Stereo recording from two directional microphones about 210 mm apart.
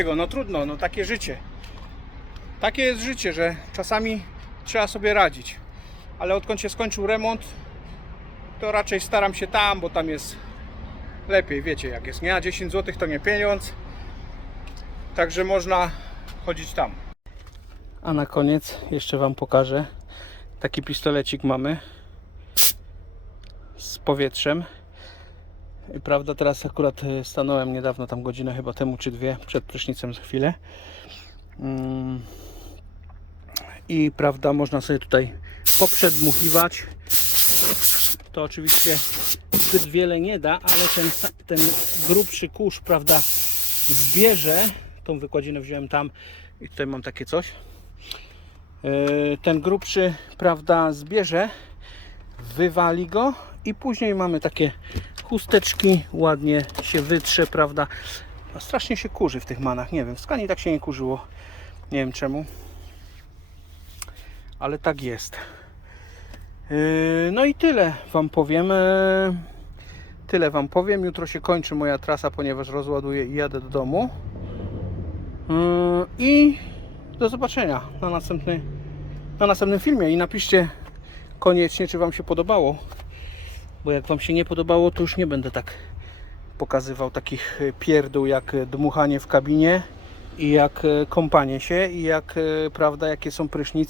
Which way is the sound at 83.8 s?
30° left (ahead or behind).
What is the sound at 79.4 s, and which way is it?
Speech, 25° left (ahead or behind).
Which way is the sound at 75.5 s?
20° left (ahead or behind).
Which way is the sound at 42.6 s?
40° left (ahead or behind).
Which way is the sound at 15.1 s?
5° right (ahead or behind).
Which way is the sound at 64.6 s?
10° right (ahead or behind).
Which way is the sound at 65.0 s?
10° left (ahead or behind).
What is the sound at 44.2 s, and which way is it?
Speech, 35° left (ahead or behind).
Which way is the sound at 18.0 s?
15° left (ahead or behind).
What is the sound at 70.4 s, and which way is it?
Speech, 15° left (ahead or behind).